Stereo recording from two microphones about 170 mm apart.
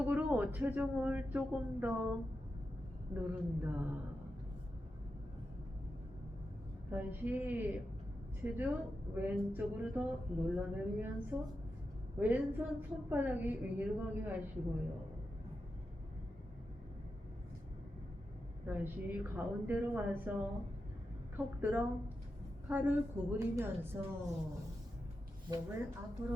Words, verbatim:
으로 체중을 조금 더 누른다. 다시 체중 왼쪽으로 더 눌러내리면서 왼손 손바닥이 위로 가게 하시고요. 다시 가운데로 와서 턱 들어 팔을 구부리면서 몸을 앞으로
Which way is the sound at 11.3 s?
15° right (ahead or behind).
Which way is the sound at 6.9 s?
10° right (ahead or behind).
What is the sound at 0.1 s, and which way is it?
Speech, 10° right (ahead or behind).